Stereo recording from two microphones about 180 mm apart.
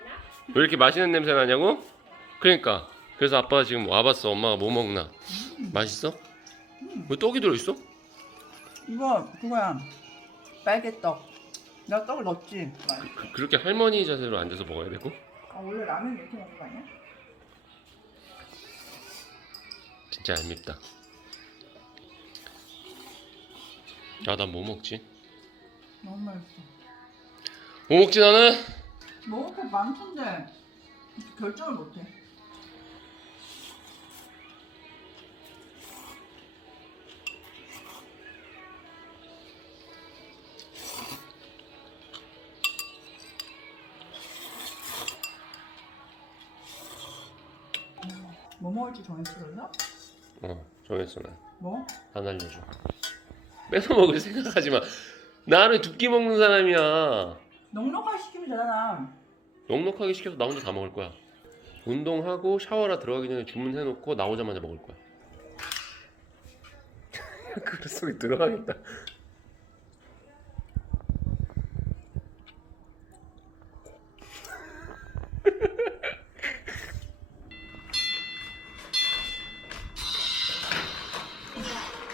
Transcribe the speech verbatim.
왜 이렇게 맛있는 냄새 나냐고? 그러니까 그래서 아빠가 지금 와봤어. 엄마가 뭐 먹나? 맛있어? 왜 떡이 들어있어? 이거 그거야. 빨개떡. 내가 떡을 넣었지. 그, 그렇게 할머니 자세로 앉아서 먹어야 되고? 아 원래 라면 이렇게 먹는 거 아니야? 진짜 얄밉다. 아, 난 뭐 먹지? 너무 맛있어. 뭐 먹지 나는? 먹을 거 많던데 결정을 못해. 뭐 먹을지 정했어 그래서? 어 정했어 난. 뭐? 안 알려줘. 뺏어 먹을 생각하지 마. 나는 두 끼 먹는 사람이야. 넉넉하게 시키면 되잖아. 넉넉하게 시켜서 나 혼자 다 먹을 거야. 운동하고 샤워하러 들어가기 전에 주문해놓고 나오자마자 먹을 거야. 그릇 속에 들어가겠다.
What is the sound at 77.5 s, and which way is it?
Train, centre (ahead or behind).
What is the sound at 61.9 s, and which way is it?
Speech, 5° left (ahead or behind).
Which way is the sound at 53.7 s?
Centre (ahead or behind).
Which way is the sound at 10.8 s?
Centre (ahead or behind).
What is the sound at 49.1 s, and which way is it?
Speech, 25° left (ahead or behind).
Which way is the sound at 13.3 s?
15° right (ahead or behind).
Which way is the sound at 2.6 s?
20° left (ahead or behind).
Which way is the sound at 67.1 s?
10° left (ahead or behind).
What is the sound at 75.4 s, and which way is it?
Laughter, 5° left (ahead or behind).